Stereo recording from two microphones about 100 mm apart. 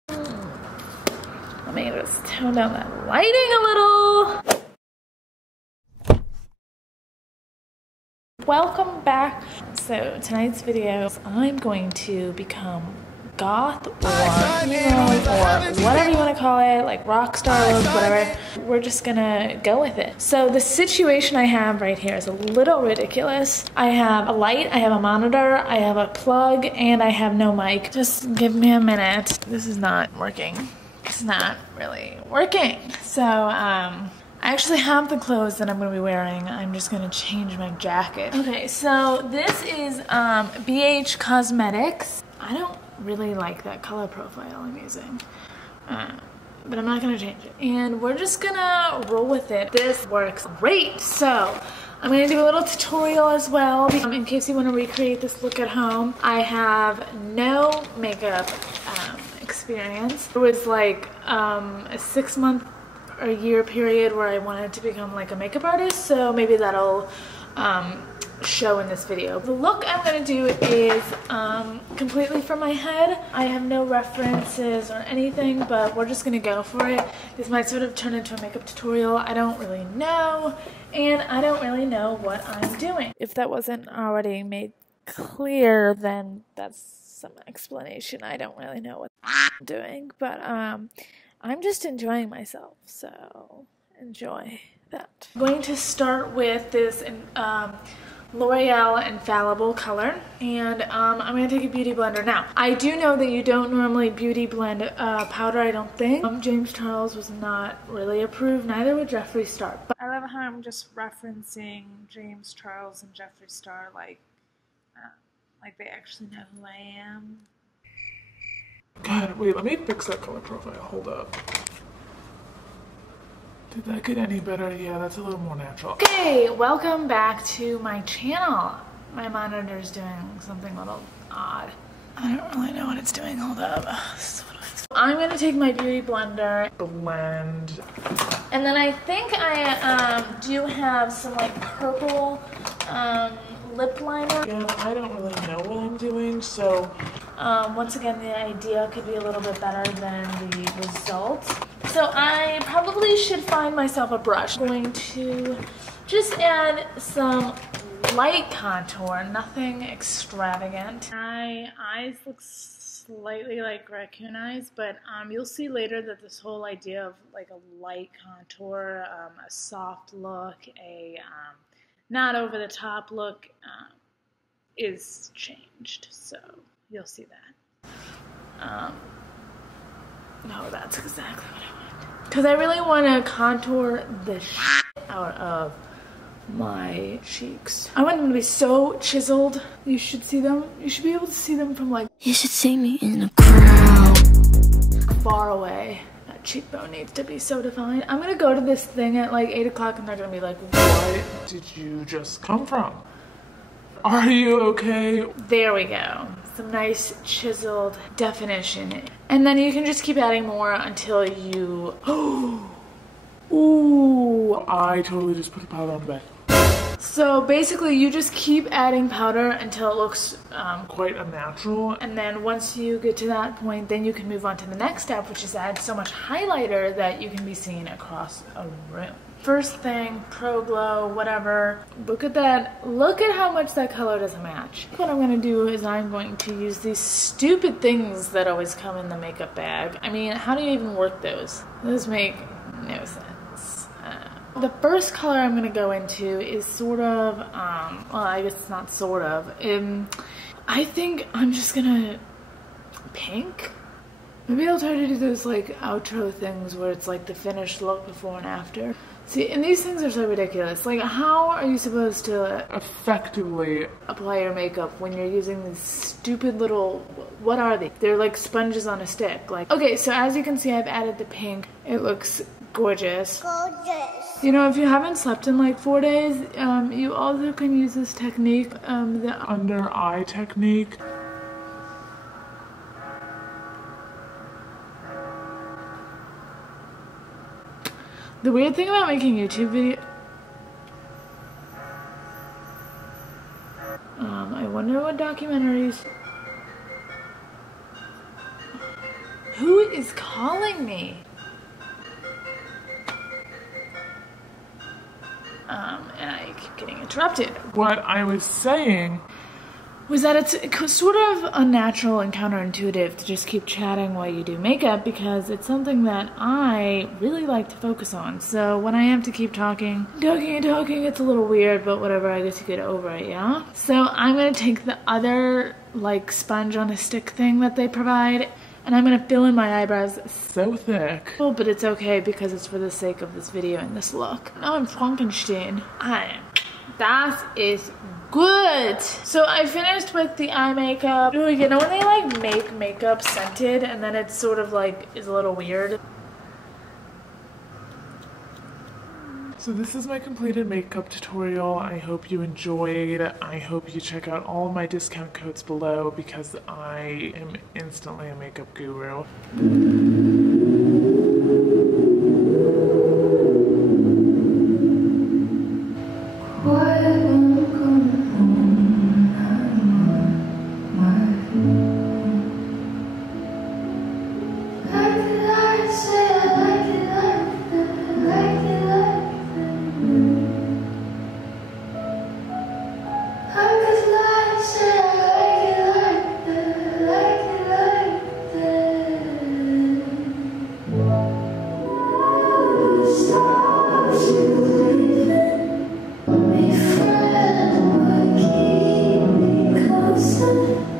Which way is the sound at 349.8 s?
10° right (ahead or behind).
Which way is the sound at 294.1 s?
10° right (ahead or behind).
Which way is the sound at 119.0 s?
10° right (ahead or behind).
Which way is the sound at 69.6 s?
Centre (ahead or behind).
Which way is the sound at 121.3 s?
25° left (ahead or behind).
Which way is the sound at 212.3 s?
10° right (ahead or behind).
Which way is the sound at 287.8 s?
10° right (ahead or behind).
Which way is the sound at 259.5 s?
10° right (ahead or behind).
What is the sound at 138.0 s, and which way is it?
Speech, 15° left (ahead or behind).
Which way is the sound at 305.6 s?
5° right (ahead or behind).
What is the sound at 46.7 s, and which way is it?
A woman's voice, 5° right (ahead or behind).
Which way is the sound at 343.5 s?
Centre (ahead or behind).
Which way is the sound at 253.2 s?
10° right (ahead or behind).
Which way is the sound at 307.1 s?
5° right (ahead or behind).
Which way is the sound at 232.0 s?
15° right (ahead or behind).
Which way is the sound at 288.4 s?
5° right (ahead or behind).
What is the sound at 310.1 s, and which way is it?
A woman's voice, 5° right (ahead or behind).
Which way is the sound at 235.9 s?
10° right (ahead or behind).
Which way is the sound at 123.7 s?
10° right (ahead or behind).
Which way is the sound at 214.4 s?
20° right (ahead or behind).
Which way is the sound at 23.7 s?
Centre (ahead or behind).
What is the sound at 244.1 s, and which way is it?
Speech, 10° right (ahead or behind).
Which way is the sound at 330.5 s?
10° right (ahead or behind).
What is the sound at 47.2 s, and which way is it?
A woman's voice, 5° right (ahead or behind).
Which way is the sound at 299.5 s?
5° right (ahead or behind).